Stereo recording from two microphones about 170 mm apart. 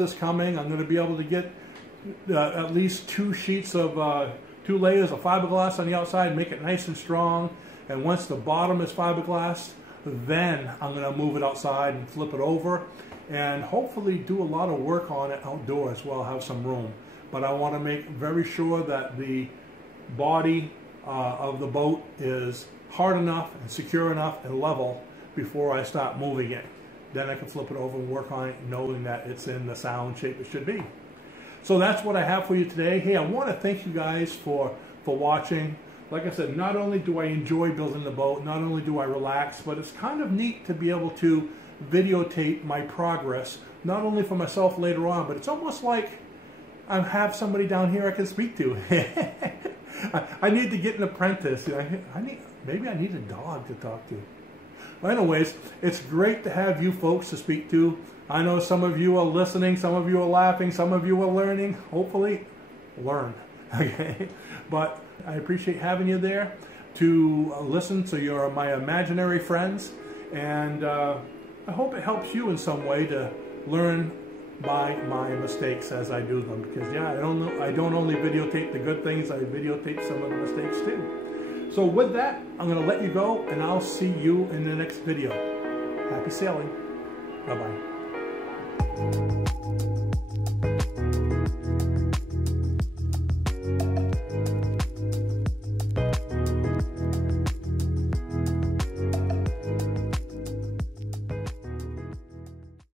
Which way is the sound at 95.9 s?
Centre (ahead or behind).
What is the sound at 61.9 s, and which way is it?
Speech, 15° right (ahead or behind).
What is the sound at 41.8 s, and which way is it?
Speech, 20° right (ahead or behind).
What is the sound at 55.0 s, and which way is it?
Speech, 15° right (ahead or behind).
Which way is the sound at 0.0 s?
20° right (ahead or behind).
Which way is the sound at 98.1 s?
Centre (ahead or behind).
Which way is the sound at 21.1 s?
15° right (ahead or behind).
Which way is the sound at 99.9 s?
Centre (ahead or behind).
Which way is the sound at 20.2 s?
10° right (ahead or behind).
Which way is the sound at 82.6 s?
15° right (ahead or behind).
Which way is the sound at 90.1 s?
Centre (ahead or behind).